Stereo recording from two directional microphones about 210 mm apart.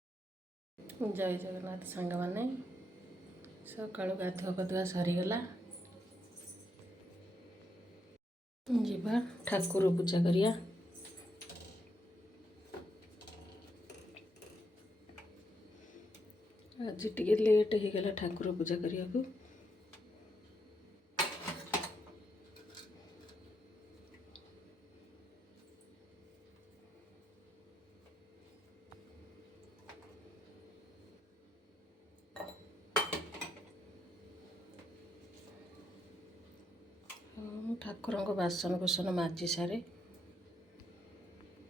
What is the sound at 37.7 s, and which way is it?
Speech, 5° left (ahead or behind).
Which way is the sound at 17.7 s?
30° left (ahead or behind).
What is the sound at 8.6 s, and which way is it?
Speech, centre (ahead or behind).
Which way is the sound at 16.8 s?
15° left (ahead or behind).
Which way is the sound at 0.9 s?
10° right (ahead or behind).